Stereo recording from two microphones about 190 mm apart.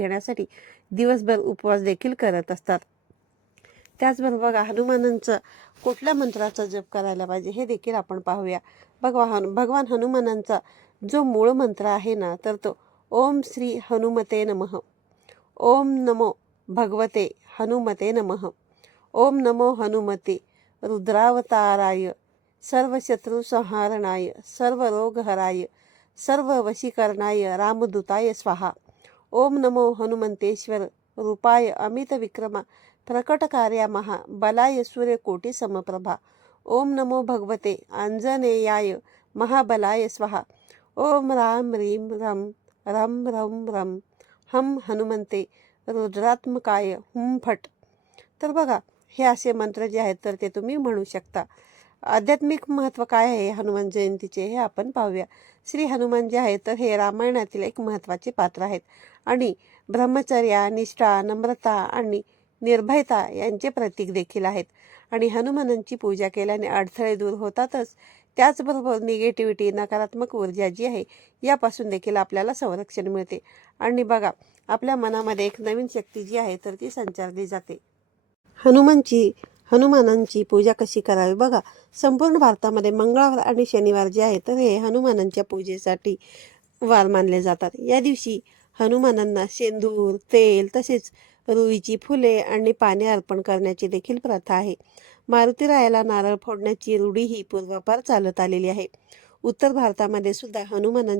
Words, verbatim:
घेण्यासाठी दिवसभर उपवास देखील करत असतात. त्याचबरोबर बघा हनुमानांचं कुठल्या मंत्राचा जप करायला पाहिजे हे देखील आपण पाहूया. भगवान भगवान हनुमानांचा जो मूळ मंत्र आहे ना तर तो ओम श्री हनुमते नमः, ओम नमो भगवते हनुमते नमः, ओम नमो हनुमते रुद्रावताराय सर्वशत्रुसंहारणाय सर्वरोगहराय सर्ववशीकरणाय रामदूताय स्वाहा, ओम नमो हनुमंतेश्वर रूपाय अमित विक्रमा प्रकटकार्या महा बलाय सूर्यकोटी समप्रभा, ओम नमो भगवते आंजनेयाय महाबलाय स्वाहा, ओम राम रीम रम रम रम रम हम हनुमंते रुद्रात्मकाय हुम फट. तर बघा हे असे मंत्र जे आहेत तर ते तुम्ही म्हणू शकता. आध्यात्मिक महत्त्व काय आहे हनुमान जयंतीचे हे आपण पाहूया. श्री हनुमान जे आहेत तर हे रामायणातील एक महत्त्वाचे पात्र आहेत आणि ब्रह्मचर्य, निष्ठा, नम्रता आणि निर्भयता यांचे प्रतीक देखील आहेत. आणि हनुमानांची पूजा केल्याने अडथळे दूर होतातच, त्याचबरोबर निगेटिव्हिटी, नकारात्मक ऊर्जा जी आहे यापासून देखील आपल्याला संरक्षण मिळते. आणि बघा आपल्या मनामध्ये एक नवीन शक्ती जी आहे तर ती संचारली जाते. हनुमानची हनुमानांची पूजा कशी करावी बघा. संपूर्ण भारतामध्ये मंगळवार आणि शनिवार जे आहे तर हे हनुमानांच्या पूजेसाठी वार मानले जातात. या दिवशी हनुमानांना शेंदूर, तेल तसेच रुईची फुले आणि पाने अर्पण करण्याची देखील प्रथा आहे. मारुतीरायाला नारळ फोडण्याची रूढी ही पूर्वापार चालत आलेली आहे. उत्तर भारतामध्ये सुद्धा हनुमानांची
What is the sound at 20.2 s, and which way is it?
A woman's voice, 20° right (ahead or behind).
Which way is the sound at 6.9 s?
45° right (ahead or behind).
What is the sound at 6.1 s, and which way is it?
Speech, 25° right (ahead or behind).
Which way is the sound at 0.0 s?
50° right (ahead or behind).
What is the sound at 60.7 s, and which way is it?
A woman's voice, 15° right (ahead or behind).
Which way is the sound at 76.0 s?
30° right (ahead or behind).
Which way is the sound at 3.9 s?
50° right (ahead or behind).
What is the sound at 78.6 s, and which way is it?
A woman's voice, 40° right (ahead or behind).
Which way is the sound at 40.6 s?
15° right (ahead or behind).